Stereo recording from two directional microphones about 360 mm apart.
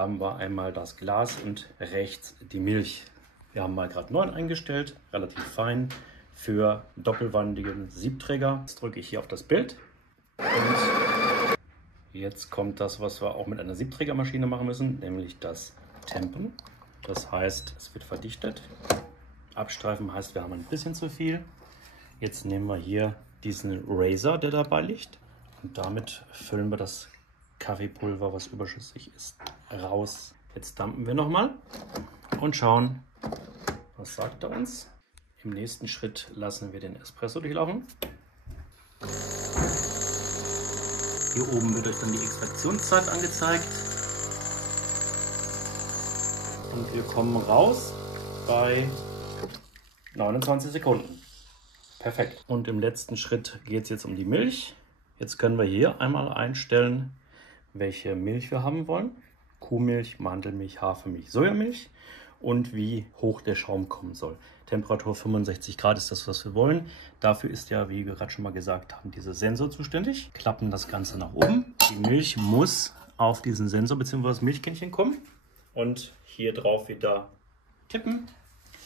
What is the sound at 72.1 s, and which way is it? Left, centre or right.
Speech, centre.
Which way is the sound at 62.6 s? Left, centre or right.
Right.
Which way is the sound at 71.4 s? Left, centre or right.
Right.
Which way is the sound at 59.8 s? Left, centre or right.
Centre.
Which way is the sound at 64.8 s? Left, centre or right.
Centre.